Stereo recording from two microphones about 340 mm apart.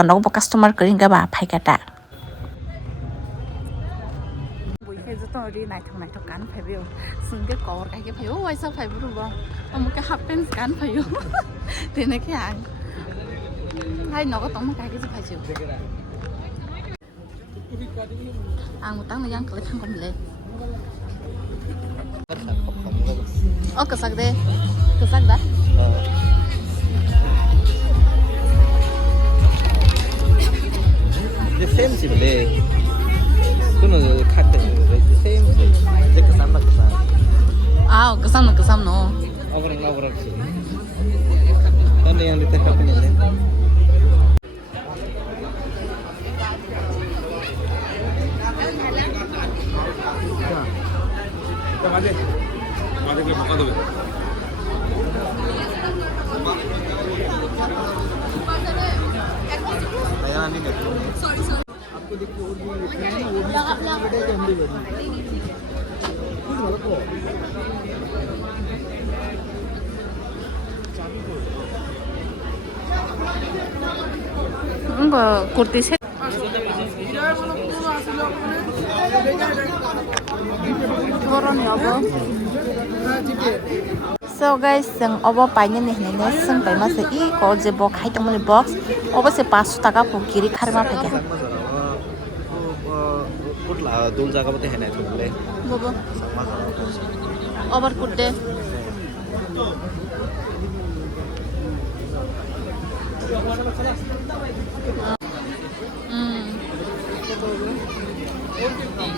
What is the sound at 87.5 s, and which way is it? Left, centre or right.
A woman's voice, centre.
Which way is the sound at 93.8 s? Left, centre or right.
Right.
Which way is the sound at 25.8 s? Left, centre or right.
Right.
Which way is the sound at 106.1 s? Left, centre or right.
Centre.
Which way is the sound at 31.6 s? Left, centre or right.
Right.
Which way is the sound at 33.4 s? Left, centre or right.
Right.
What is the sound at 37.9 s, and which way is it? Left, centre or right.
Speech, centre.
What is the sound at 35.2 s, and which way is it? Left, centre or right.
Speech, right.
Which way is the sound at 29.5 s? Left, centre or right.
Right.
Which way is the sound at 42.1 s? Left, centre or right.
Right.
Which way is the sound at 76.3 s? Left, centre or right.
Right.